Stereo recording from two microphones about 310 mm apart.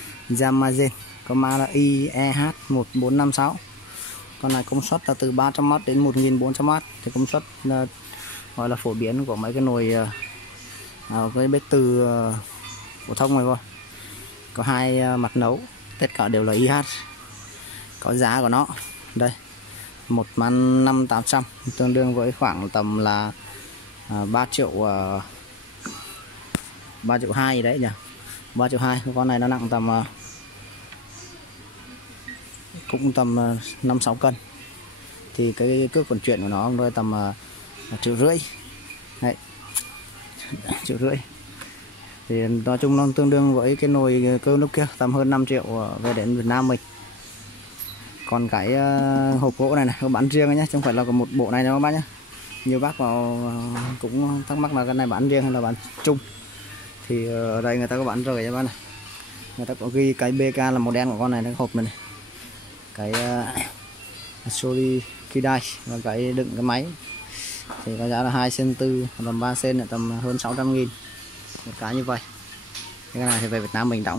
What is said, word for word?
Yamazen con mã là i e h một bốn năm sáu. Con này công suất là từ ba trăm oát đến một nghìn bốn trăm oát, thì công suất là, gọi là phổ biến của mấy cái nồi à, cái bếp từ uh, phổ thông này thôi. Có hai uh, mặt nấu, tất cả đều là i hát. Có giá của nó đây một man năm tám trăm, tương đương với khoảng tầm là uh, ba triệu uh, ba triệu hai gì đấy nhỉ, ba triệu hai. Con này nó nặng tầm uh, cũng tầm uh, năm sáu cân, thì cái cước vận chuyển của nó rơi tầm uh, triệu rưỡi đấy, triệu rưỡi. Thì nói chung nó tương đương với cái nồi cơm lúc kia tầm hơn năm triệu về đến Việt Nam mình. Còn cái uh, hộp gỗ này này nó bán riêng nhé, chứ không phải là một bộ này đâu bác nhé. Nhiều bác vào uh, cũng thắc mắc là cái này bán riêng hay là bán chung. Thì uh, ở đây người ta có bán rồi các bác này, người ta có ghi cái bê ca là màu đen của con này, cái hộp này, này. Cái uh, Soli Kidai và cái đựng cái máy thì có giá là hai xen tư, tầm ba xen là tầm hơn sáu trăm nghìn một cái như vậy. Cái này thì về Việt Nam mình đóng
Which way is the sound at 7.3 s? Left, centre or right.
Left.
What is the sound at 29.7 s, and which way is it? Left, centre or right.
Speech, left.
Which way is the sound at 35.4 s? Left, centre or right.
Left.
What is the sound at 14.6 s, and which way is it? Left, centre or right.
Speech, left.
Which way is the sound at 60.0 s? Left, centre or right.
Centre.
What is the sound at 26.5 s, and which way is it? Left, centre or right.
Speech, left.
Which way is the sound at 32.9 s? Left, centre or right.
Left.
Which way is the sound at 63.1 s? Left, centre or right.
Centre.